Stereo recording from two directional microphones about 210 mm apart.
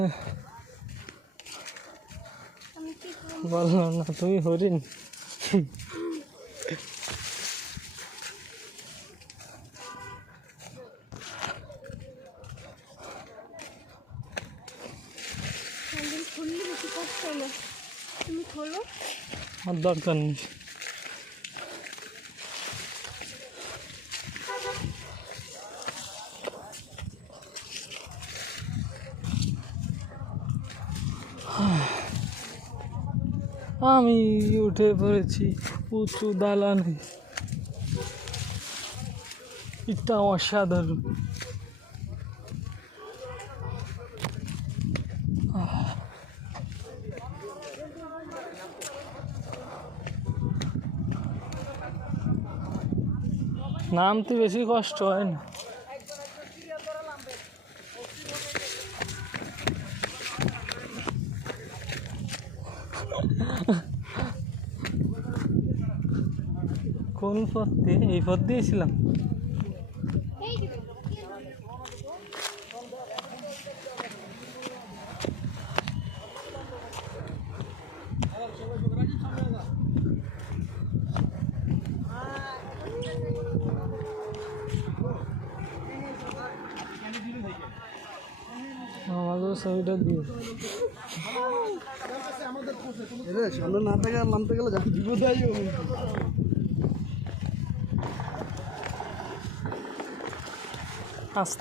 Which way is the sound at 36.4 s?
5° right (ahead or behind).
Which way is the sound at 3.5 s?
20° right (ahead or behind).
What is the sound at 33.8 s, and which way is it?
Speech, 20° right (ahead or behind).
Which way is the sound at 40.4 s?
25° right (ahead or behind).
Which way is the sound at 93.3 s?
15° right (ahead or behind).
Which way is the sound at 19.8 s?
25° right (ahead or behind).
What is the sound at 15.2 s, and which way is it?
Roaring cats, 45° left (ahead or behind).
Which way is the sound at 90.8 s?
45° right (ahead or behind).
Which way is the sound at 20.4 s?
50° left (ahead or behind).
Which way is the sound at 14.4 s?
50° left (ahead or behind).